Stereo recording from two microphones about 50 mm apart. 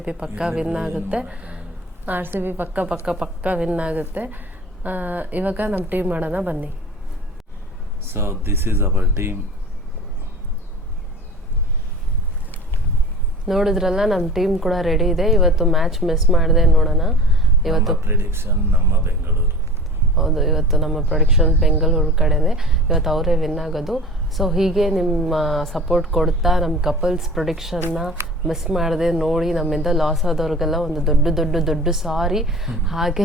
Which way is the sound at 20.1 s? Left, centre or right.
Centre.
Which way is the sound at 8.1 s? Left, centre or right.
Right.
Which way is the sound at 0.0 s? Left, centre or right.
Centre.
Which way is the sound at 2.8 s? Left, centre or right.
Right.